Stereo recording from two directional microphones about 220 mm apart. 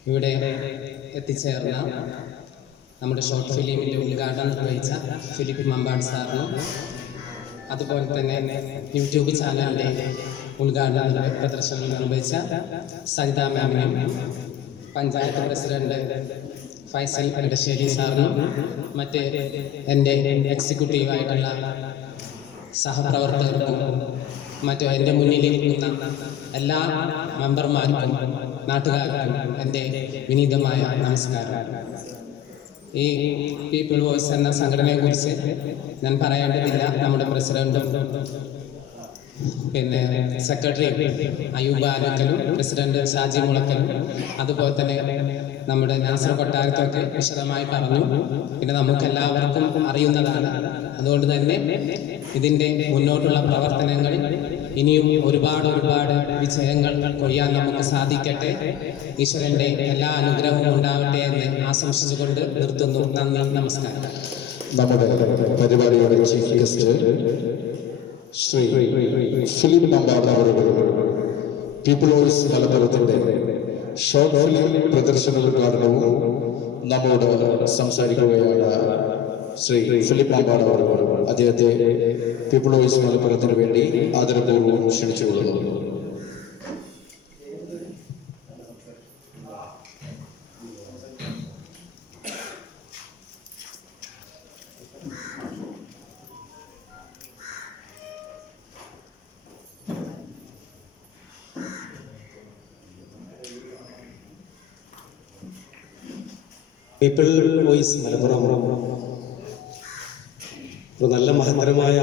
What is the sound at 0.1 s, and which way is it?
A man's voice, 50° left (ahead or behind).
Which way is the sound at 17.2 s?
50° left (ahead or behind).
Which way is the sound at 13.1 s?
50° left (ahead or behind).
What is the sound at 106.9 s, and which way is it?
A man's voice, 50° left (ahead or behind).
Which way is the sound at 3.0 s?
50° left (ahead or behind).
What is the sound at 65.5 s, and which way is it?
A man's voice, 50° left (ahead or behind).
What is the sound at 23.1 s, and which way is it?
A man's voice, 50° left (ahead or behind).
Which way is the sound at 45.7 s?
50° left (ahead or behind).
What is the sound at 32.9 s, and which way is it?
A man's voice, 50° left (ahead or behind).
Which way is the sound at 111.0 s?
50° left (ahead or behind).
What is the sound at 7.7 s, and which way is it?
A man's voice, 50° left (ahead or behind).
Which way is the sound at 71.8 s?
50° left (ahead or behind).